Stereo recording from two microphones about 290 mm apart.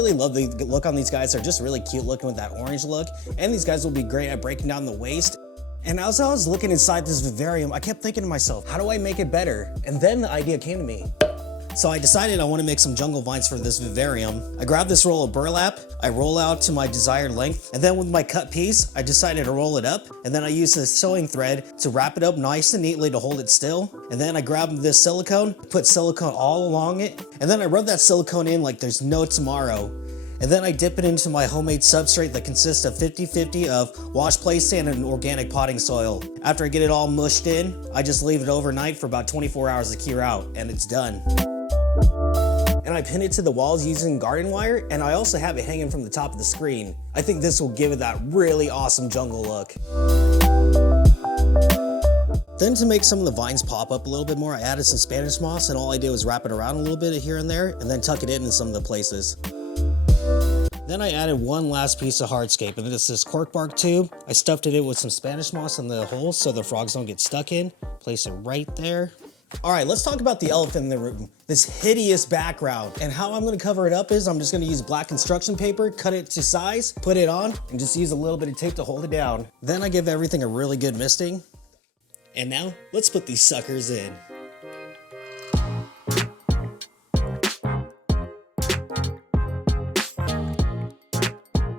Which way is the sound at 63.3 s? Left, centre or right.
Left.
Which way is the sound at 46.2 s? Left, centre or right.
Centre.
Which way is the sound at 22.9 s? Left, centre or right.
Centre.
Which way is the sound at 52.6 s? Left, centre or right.
Centre.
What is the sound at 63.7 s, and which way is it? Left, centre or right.
Speech, centre.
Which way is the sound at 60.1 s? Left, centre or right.
Centre.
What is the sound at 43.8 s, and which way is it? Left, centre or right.
Speech, centre.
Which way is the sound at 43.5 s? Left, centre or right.
Left.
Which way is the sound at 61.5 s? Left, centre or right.
Centre.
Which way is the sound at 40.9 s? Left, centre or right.
Centre.